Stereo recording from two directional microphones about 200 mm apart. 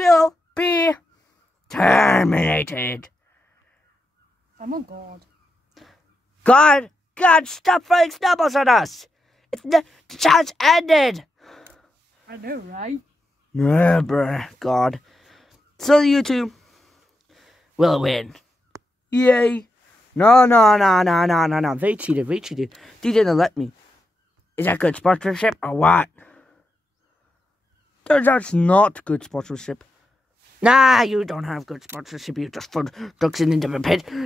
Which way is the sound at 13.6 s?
5° left (ahead or behind).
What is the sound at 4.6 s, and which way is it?
Speech, 45° right (ahead or behind).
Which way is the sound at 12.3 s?
50° right (ahead or behind).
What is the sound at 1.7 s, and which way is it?
Speech, centre (ahead or behind).